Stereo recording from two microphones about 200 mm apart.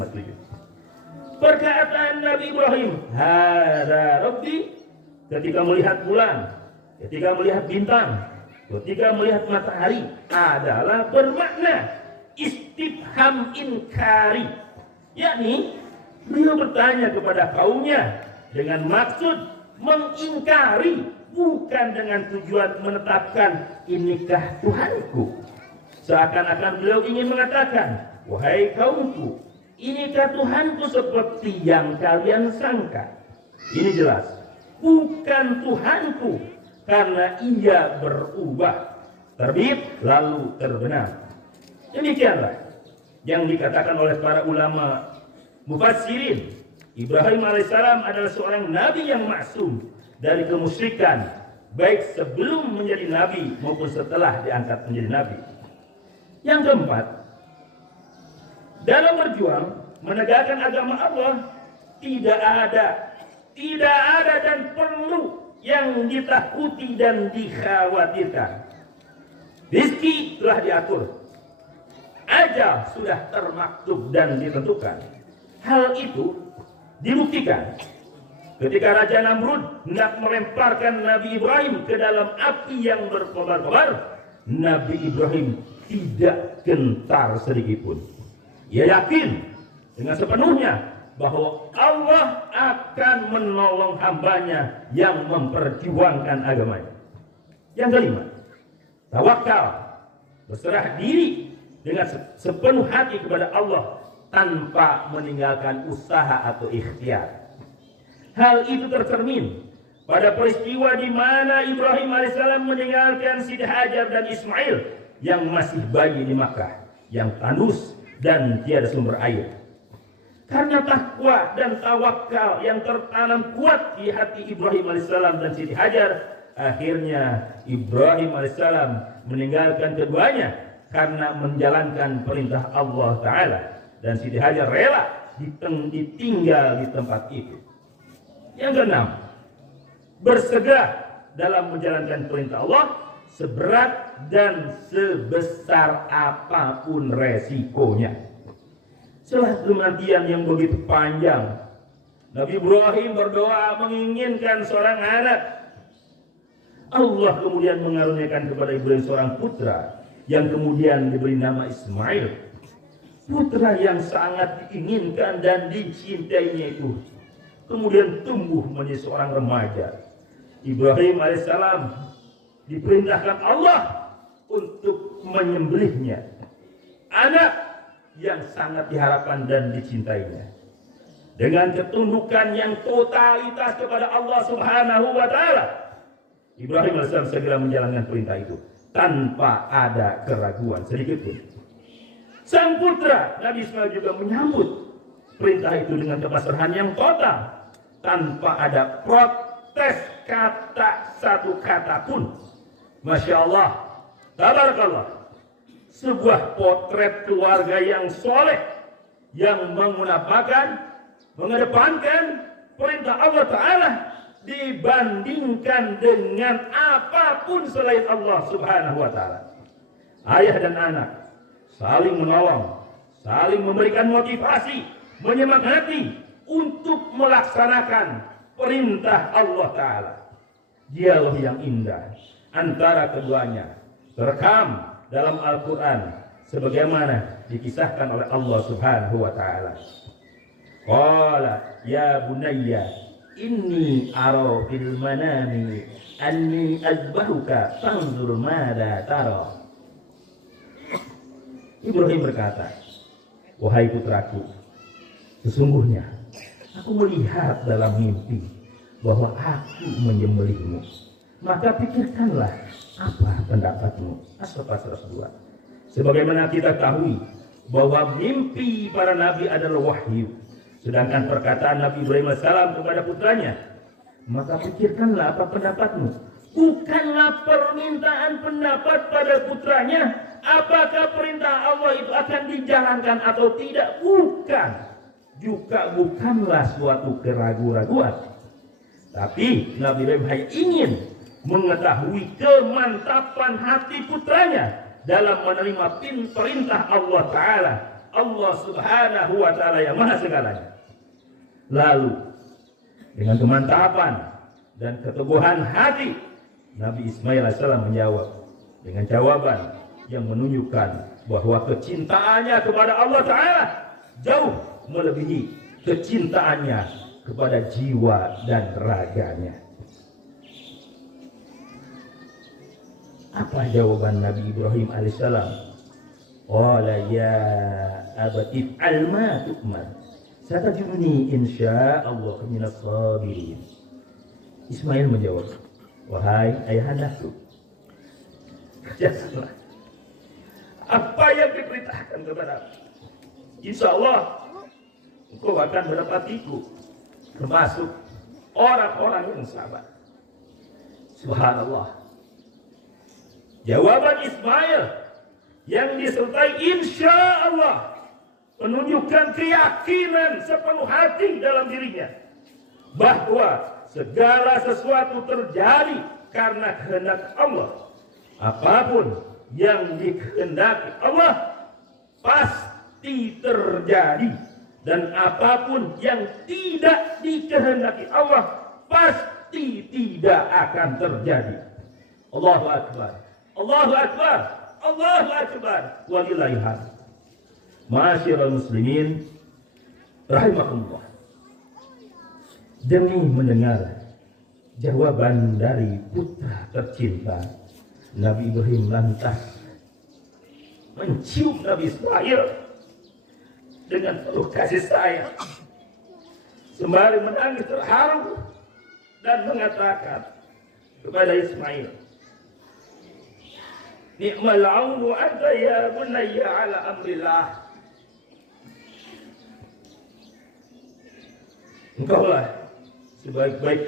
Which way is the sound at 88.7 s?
50° left (ahead or behind).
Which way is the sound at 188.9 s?
50° left (ahead or behind).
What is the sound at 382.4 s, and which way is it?
A man's voice, 50° left (ahead or behind).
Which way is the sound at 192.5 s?
50° left (ahead or behind).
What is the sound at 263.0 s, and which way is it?
A man's voice, 55° left (ahead or behind).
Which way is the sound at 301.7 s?
50° left (ahead or behind).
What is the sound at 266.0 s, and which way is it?
A man's voice, 50° left (ahead or behind).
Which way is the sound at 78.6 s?
50° left (ahead or behind).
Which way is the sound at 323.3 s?
55° left (ahead or behind).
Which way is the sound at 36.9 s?
50° left (ahead or behind).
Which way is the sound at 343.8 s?
50° left (ahead or behind).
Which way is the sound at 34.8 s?
50° left (ahead or behind).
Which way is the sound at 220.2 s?
50° left (ahead or behind).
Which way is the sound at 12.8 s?
50° left (ahead or behind).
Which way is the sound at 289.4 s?
50° left (ahead or behind).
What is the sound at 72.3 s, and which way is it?
A man's voice, 50° left (ahead or behind).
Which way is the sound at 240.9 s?
50° left (ahead or behind).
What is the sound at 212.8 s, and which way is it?
A man's voice, 50° left (ahead or behind).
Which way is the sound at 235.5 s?
50° left (ahead or behind).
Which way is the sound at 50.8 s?
50° left (ahead or behind).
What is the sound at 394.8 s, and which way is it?
A man's voice, 50° left (ahead or behind).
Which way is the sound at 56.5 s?
50° left (ahead or behind).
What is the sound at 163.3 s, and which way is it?
A man's voice, 50° left (ahead or behind).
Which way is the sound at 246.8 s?
50° left (ahead or behind).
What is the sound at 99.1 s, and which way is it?
A man's voice, 50° left (ahead or behind).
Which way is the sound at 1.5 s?
50° left (ahead or behind).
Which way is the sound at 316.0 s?
50° left (ahead or behind).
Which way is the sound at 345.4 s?
50° left (ahead or behind).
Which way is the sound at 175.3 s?
50° left (ahead or behind).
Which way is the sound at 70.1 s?
50° left (ahead or behind).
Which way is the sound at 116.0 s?
50° left (ahead or behind).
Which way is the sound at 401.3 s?
50° left (ahead or behind).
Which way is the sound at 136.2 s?
50° left (ahead or behind).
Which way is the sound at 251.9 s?
50° left (ahead or behind).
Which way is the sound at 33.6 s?
45° right (ahead or behind).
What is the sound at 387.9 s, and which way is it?
A man's voice, 50° left (ahead or behind).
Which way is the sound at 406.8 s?
50° left (ahead or behind).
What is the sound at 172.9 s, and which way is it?
A man's voice, 50° left (ahead or behind).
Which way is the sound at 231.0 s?
50° left (ahead or behind).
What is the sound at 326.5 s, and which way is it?
Speech, 50° left (ahead or behind).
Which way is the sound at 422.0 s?
50° left (ahead or behind).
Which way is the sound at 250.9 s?
65° left (ahead or behind).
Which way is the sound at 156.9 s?
50° left (ahead or behind).